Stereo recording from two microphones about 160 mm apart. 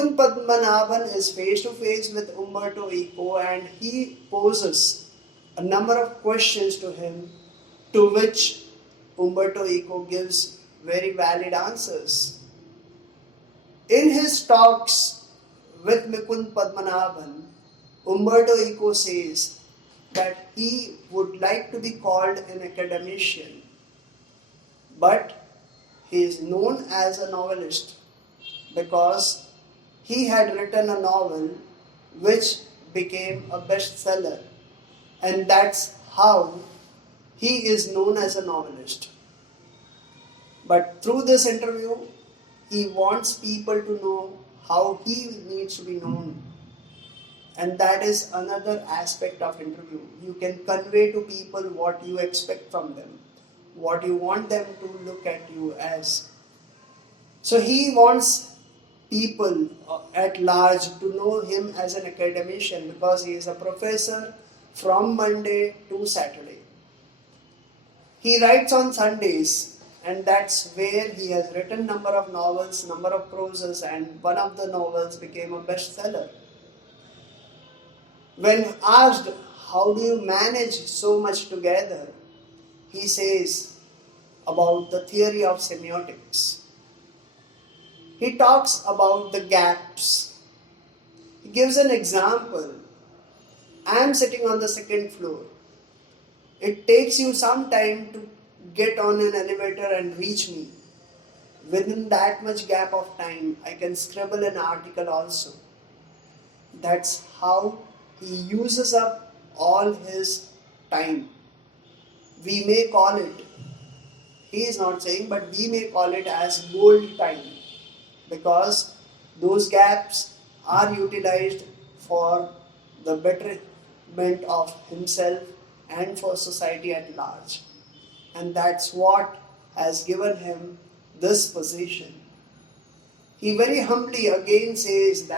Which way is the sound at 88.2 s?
45° right (ahead or behind).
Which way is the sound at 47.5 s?
45° right (ahead or behind).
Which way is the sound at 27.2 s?
35° right (ahead or behind).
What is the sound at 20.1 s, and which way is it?
Music, 40° right (ahead or behind).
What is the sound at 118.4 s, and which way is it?
A man's voice, 45° right (ahead or behind).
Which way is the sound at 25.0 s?
50° right (ahead or behind).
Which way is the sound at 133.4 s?
45° right (ahead or behind).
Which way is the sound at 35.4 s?
40° right (ahead or behind).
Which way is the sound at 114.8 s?
45° right (ahead or behind).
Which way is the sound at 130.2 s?
45° right (ahead or behind).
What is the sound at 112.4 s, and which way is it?
A man's voice, 45° right (ahead or behind).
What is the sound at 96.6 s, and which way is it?
A man's voice, 45° right (ahead or behind).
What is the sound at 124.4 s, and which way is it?
A man's voice, 45° right (ahead or behind).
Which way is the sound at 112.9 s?
45° right (ahead or behind).